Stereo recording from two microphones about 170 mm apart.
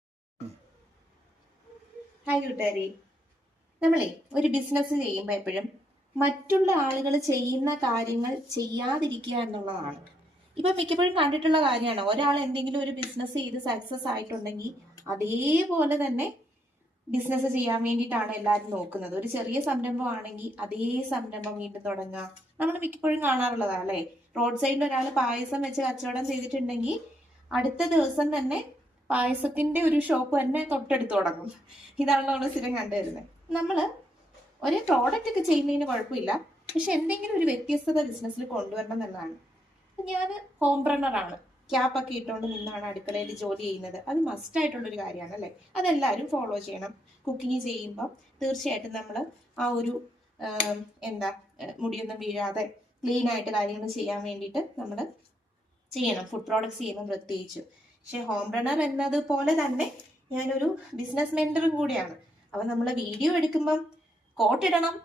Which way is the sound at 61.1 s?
5° right (ahead or behind).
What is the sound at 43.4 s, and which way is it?
A woman's voice, centre (ahead or behind).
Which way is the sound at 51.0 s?
5° right (ahead or behind).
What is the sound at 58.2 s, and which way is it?
A woman's voice, 5° right (ahead or behind).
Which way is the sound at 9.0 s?
30° right (ahead or behind).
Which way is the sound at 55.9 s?
Centre (ahead or behind).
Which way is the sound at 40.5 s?
5° right (ahead or behind).